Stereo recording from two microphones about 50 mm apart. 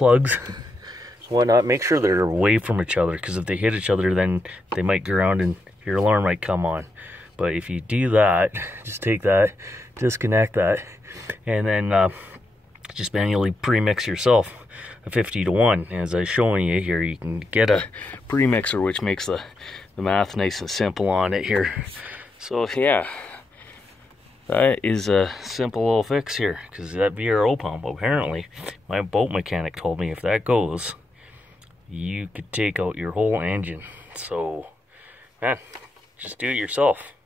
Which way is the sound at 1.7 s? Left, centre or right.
Right.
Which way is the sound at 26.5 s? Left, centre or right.
Right.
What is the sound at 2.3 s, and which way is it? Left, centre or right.
Speech, right.